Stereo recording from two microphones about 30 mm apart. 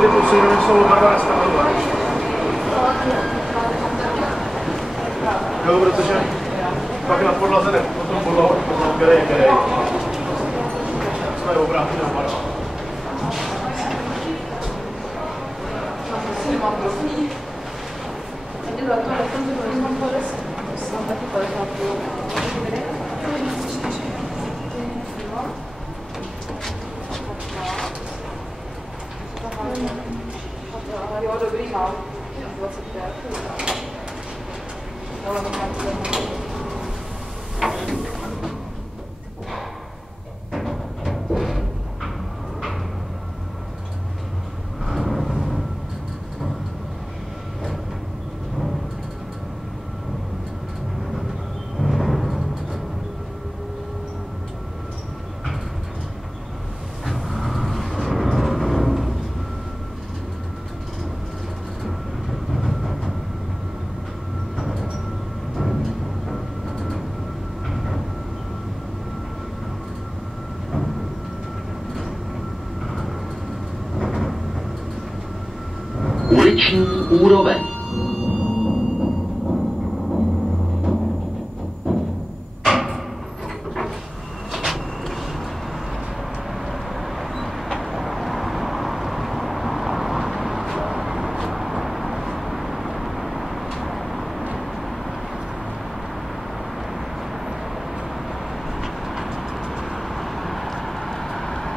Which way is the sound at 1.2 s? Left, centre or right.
Centre.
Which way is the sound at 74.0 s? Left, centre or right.
Centre.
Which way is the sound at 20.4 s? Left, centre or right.
Centre.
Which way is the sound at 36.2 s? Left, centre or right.
Centre.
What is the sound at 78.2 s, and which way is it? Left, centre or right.
Music, centre.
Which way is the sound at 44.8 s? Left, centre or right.
Centre.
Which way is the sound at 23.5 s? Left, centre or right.
Centre.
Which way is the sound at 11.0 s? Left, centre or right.
Centre.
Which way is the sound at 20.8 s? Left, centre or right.
Centre.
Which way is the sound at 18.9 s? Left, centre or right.
Centre.